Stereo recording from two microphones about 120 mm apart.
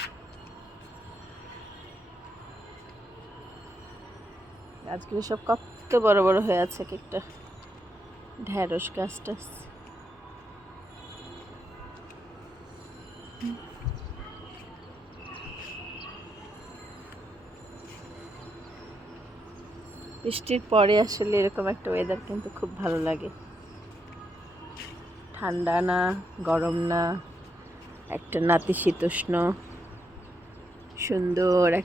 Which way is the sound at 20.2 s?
55° right (ahead or behind).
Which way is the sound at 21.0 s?
30° right (ahead or behind).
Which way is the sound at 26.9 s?
25° right (ahead or behind).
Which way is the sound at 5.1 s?
30° right (ahead or behind).